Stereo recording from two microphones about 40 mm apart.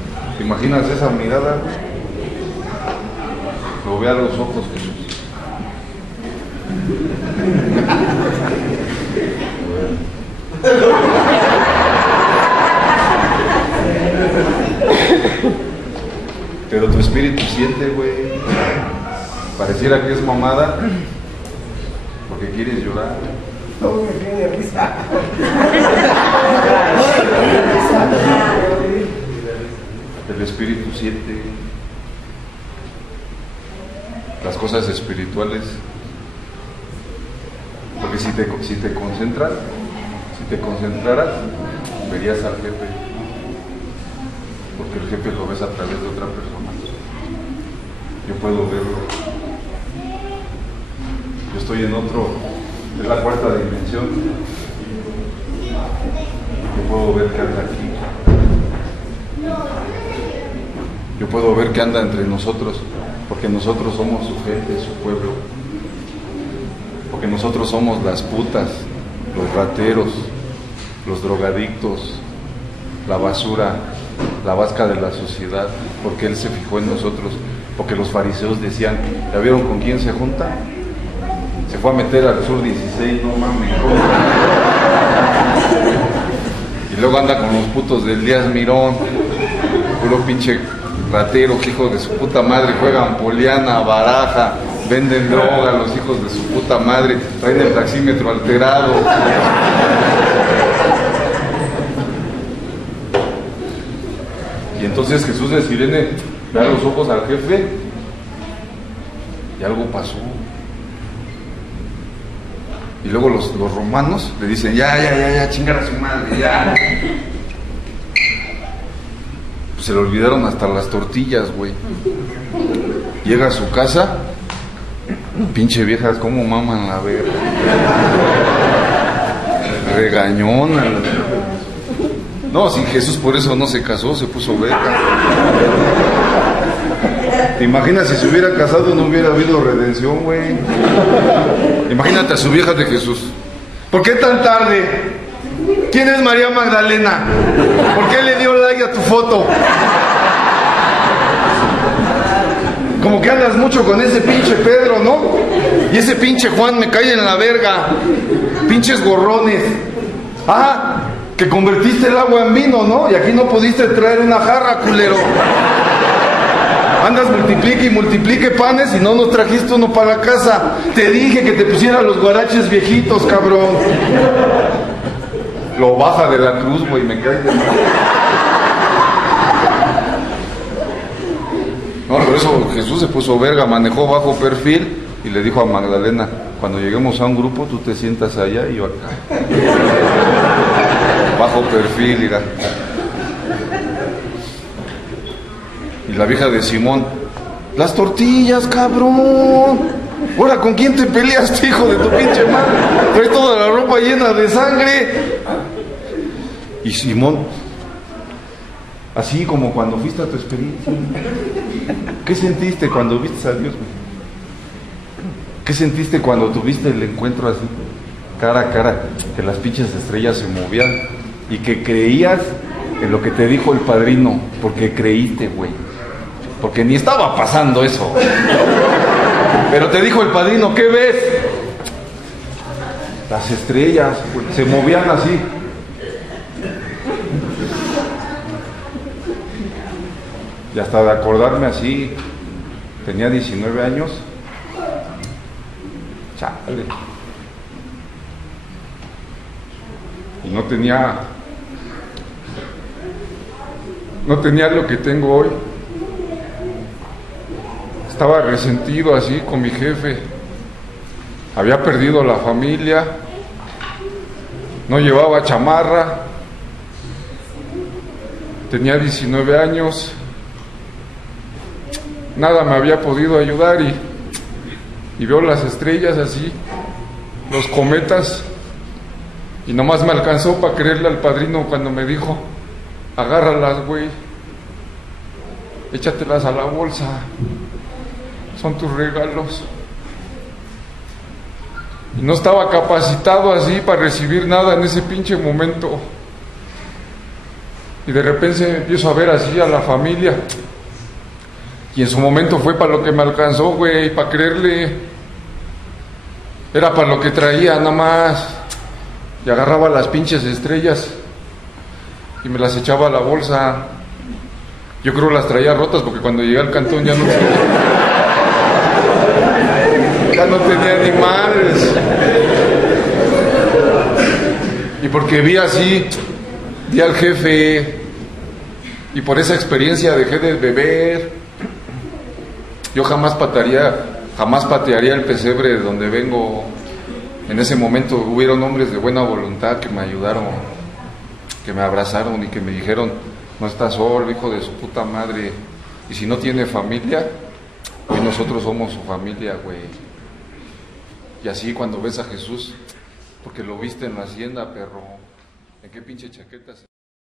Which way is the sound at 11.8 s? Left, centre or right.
Left.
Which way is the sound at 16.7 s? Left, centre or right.
Centre.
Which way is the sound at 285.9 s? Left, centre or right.
Centre.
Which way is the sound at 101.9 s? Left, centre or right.
Centre.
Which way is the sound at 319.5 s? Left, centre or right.
Centre.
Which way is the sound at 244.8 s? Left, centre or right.
Left.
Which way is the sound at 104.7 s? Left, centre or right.
Centre.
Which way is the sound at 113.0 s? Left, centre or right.
Centre.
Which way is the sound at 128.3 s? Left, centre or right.
Centre.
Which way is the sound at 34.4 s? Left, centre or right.
Centre.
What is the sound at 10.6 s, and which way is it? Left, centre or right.
Speech, left.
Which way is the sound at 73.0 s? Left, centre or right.
Centre.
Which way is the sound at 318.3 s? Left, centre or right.
Centre.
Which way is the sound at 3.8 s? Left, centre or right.
Centre.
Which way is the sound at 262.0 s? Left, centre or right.
Centre.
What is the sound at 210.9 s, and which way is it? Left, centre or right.
Speech, left.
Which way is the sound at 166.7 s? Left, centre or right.
Centre.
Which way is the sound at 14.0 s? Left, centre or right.
Left.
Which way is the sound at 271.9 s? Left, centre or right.
Centre.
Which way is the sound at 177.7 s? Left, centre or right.
Left.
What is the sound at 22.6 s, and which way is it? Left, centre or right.
A man's voice, centre.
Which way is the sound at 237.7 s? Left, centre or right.
Left.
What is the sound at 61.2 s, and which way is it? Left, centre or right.
A man's voice, centre.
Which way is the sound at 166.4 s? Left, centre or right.
Left.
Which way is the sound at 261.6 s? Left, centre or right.
Centre.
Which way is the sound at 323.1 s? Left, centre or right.
Left.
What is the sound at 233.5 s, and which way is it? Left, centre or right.
Speech, left.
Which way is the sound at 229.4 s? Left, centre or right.
Centre.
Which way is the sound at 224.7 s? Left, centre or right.
Left.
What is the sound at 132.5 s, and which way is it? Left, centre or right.
A man's voice, centre.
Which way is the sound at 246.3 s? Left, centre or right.
Left.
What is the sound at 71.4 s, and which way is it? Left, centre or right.
A man's voice, centre.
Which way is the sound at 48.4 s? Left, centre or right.
Centre.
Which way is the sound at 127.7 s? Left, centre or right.
Left.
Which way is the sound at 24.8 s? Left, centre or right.
Left.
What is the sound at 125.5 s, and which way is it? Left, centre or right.
A man's voice, centre.